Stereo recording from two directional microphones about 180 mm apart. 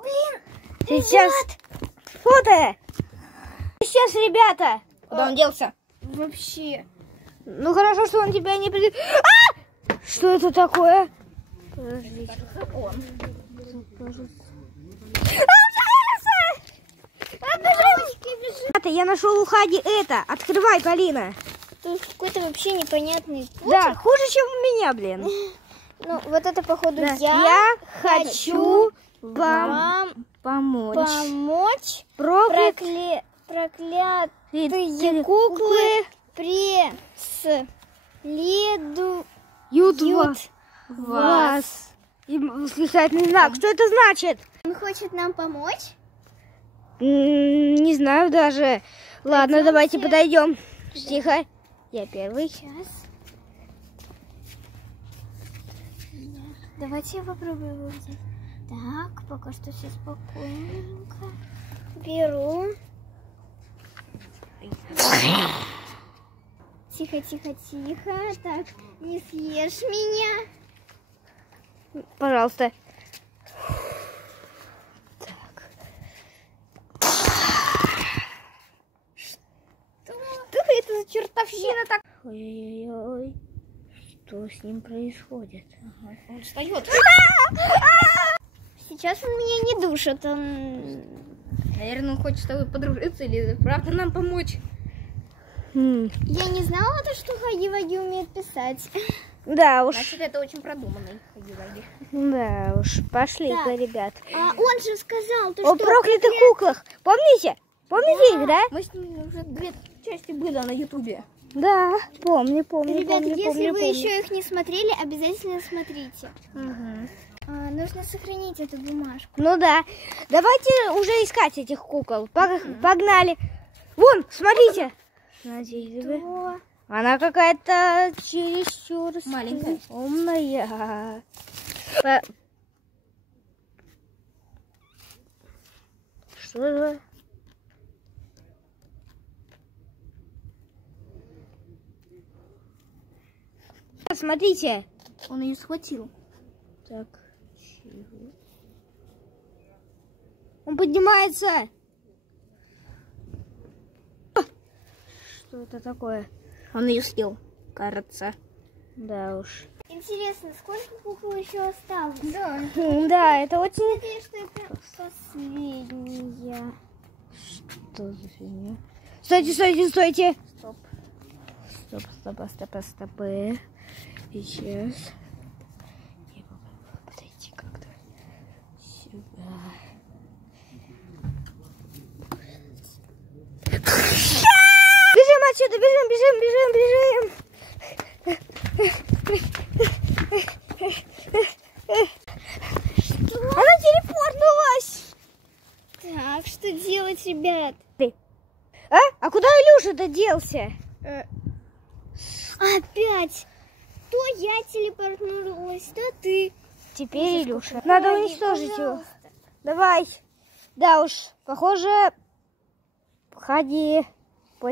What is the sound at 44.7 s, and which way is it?
A child's voice, 20° right (ahead or behind).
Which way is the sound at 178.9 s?
10° right (ahead or behind).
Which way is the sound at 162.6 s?
20° right (ahead or behind).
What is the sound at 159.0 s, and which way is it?
Speech, 10° left (ahead or behind).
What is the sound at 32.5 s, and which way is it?
A child's voice, 30° right (ahead or behind).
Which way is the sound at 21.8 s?
30° right (ahead or behind).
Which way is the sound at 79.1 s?
45° right (ahead or behind).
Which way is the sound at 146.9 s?
20° left (ahead or behind).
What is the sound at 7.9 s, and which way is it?
Speech, 20° right (ahead or behind).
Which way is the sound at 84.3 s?
5° right (ahead or behind).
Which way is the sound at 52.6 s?
20° left (ahead or behind).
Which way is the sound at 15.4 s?
15° left (ahead or behind).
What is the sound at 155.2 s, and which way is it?
Speech, 10° left (ahead or behind).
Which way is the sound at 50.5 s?
10° right (ahead or behind).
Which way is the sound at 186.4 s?
5° left (ahead or behind).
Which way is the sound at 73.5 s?
50° right (ahead or behind).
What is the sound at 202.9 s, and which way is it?
A child's voice, 35° right (ahead or behind).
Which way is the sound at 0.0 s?
15° right (ahead or behind).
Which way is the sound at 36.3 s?
40° right (ahead or behind).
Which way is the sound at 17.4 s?
10° left (ahead or behind).